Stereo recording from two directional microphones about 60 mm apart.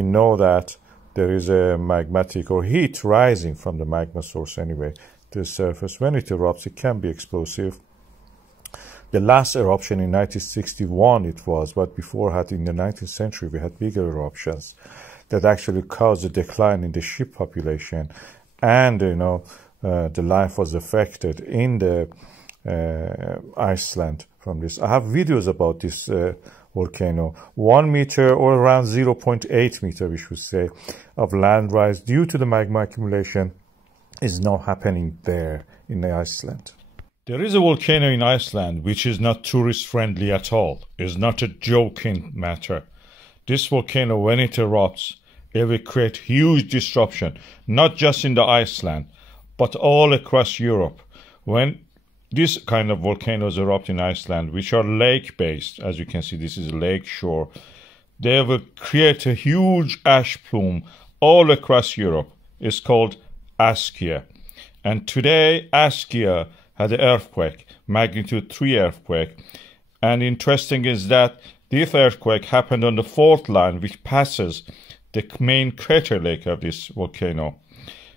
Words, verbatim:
We know that there is a magmatic or heat rising from the magma source anyway to the surface. When it erupts, it can be explosive. The last eruption in nineteen sixty-one it was, but before that in the nineteenth century we had bigger eruptions that actually caused a decline in the ship population, and you know uh, the life was affected in the uh, Iceland from this. I have videos about this uh, volcano. One meter or around zero point eight meter, we should say, of land rise due to the magma accumulation is now happening there in Iceland. There is a volcano in Iceland which is not tourist friendly at all. It's not a joking matter. This volcano, when it erupts, it will create huge disruption, not just in the Iceland, but all across Europe. When this kind of volcanoes erupt in Iceland, which are lake-based, as you can see, this is a lake shore, they will create a huge ash plume all across Europe. It's called Askja. And today, Askja had an earthquake, magnitude three earthquake. And interesting is that this earthquake happened on the fault line, which passes the main crater lake of this volcano.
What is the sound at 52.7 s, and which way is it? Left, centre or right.
Speech, centre.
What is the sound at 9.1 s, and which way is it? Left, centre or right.
Speech, right.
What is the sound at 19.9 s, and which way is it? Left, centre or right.
Speech, right.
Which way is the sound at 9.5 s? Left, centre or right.
Centre.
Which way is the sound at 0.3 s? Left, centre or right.
Right.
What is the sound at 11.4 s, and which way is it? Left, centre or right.
Speech, right.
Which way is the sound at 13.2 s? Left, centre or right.
Centre.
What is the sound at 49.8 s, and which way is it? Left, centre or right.
Speech, right.